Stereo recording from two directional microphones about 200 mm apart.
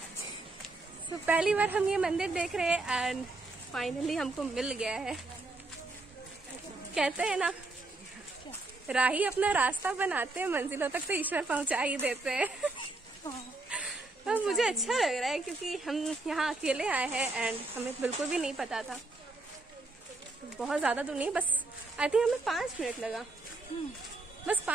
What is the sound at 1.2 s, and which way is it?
A woman's voice, 5° right (ahead or behind).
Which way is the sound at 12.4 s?
5° right (ahead or behind).